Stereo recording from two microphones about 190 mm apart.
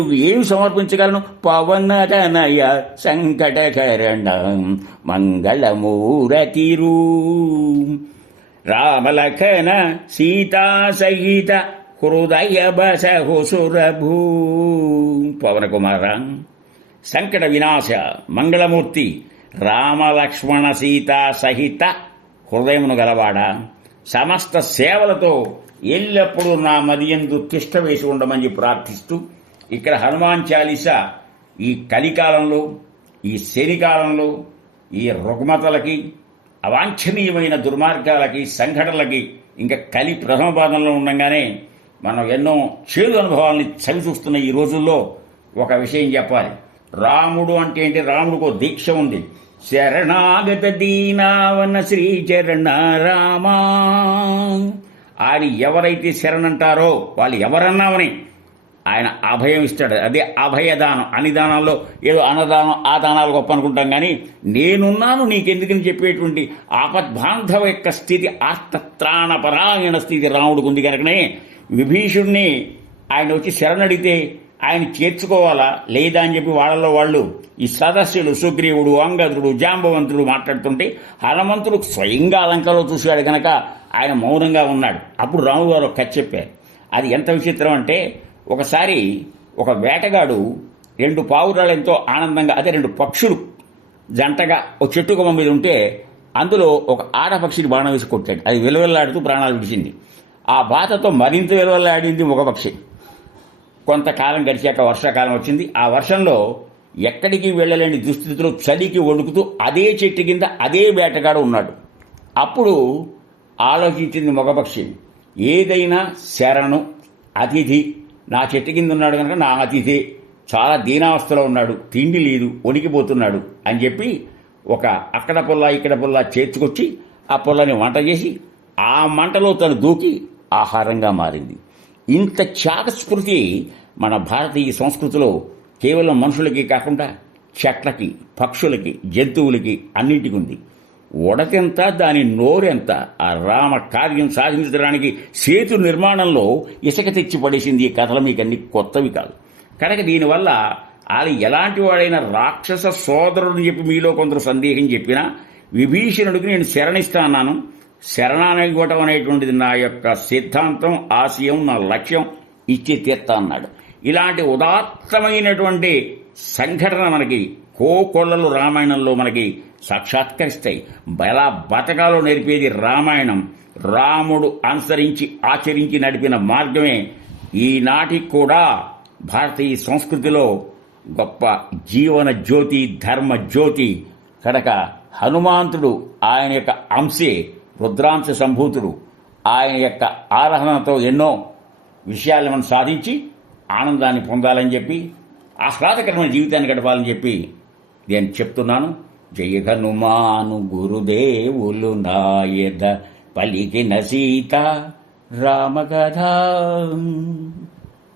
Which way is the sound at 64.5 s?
55° right (ahead or behind).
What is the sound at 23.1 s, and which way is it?
A man's voice, 50° right (ahead or behind).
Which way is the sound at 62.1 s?
40° right (ahead or behind).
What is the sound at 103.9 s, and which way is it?
A man's voice, 35° right (ahead or behind).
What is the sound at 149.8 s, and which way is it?
A man's voice, 50° right (ahead or behind).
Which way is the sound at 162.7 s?
30° right (ahead or behind).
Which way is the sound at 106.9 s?
30° right (ahead or behind).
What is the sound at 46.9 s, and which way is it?
Mantra, 65° right (ahead or behind).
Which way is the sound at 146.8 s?
30° right (ahead or behind).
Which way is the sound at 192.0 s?
35° right (ahead or behind).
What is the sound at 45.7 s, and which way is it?
Speech, 55° right (ahead or behind).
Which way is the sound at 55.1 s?
55° right (ahead or behind).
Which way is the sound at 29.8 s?
55° right (ahead or behind).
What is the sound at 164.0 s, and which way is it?
Speech, 50° right (ahead or behind).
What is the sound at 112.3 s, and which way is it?
A man's voice, 30° right (ahead or behind).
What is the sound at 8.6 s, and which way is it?
A man's voice, 40° right (ahead or behind).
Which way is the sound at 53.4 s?
40° right (ahead or behind).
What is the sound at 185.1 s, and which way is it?
Speech, 20° right (ahead or behind).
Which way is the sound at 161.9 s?
50° right (ahead or behind).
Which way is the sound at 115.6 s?
35° right (ahead or behind).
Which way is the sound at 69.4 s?
45° right (ahead or behind).